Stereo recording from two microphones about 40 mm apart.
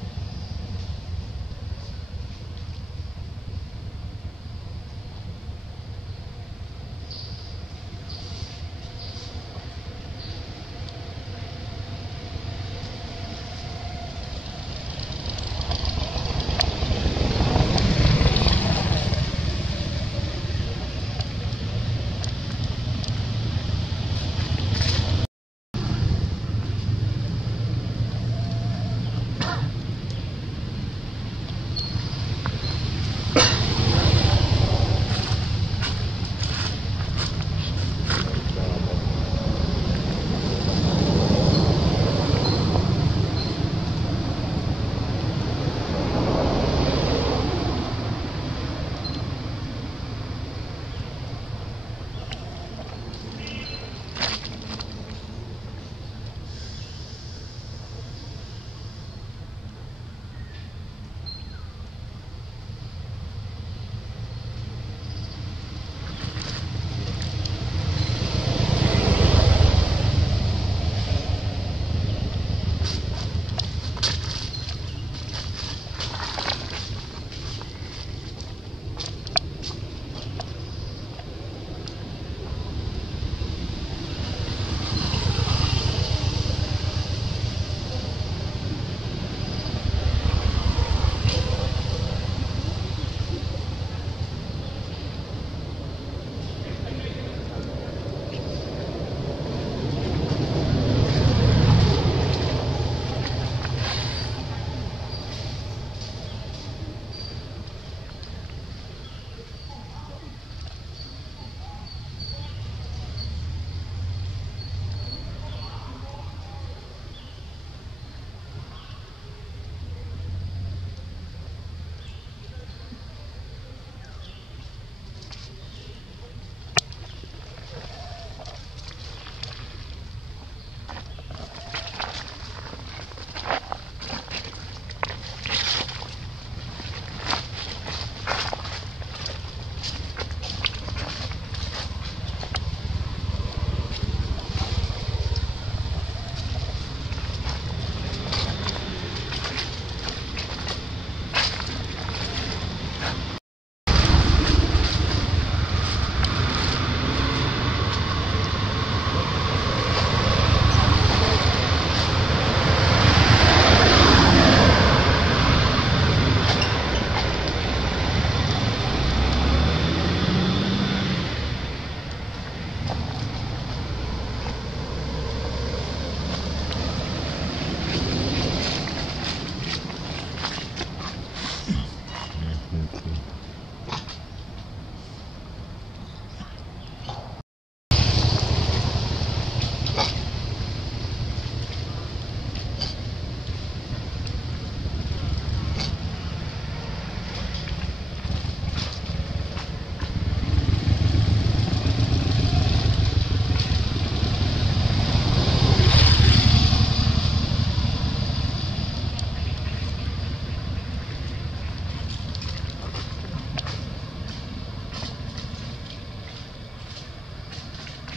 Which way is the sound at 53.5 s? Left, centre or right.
Right.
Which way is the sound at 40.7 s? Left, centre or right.
Right.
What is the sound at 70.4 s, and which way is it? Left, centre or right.
Vehicle, centre.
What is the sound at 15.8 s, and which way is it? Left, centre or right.
Vehicle, centre.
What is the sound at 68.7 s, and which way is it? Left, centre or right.
Vehicle, right.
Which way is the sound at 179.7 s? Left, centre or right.
Right.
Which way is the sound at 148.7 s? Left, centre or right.
Centre.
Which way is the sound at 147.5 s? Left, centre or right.
Centre.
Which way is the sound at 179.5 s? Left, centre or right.
Right.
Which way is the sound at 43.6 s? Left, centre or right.
Centre.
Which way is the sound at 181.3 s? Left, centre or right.
Centre.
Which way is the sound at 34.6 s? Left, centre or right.
Centre.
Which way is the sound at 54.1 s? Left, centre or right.
Right.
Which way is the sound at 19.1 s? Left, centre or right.
Left.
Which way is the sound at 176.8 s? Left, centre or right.
Right.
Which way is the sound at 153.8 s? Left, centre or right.
Right.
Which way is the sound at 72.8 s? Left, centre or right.
Centre.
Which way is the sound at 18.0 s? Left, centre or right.
Left.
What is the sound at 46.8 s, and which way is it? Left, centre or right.
Vehicle, right.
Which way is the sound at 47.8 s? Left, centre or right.
Centre.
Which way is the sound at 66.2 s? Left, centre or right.
Right.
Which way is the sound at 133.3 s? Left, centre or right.
Right.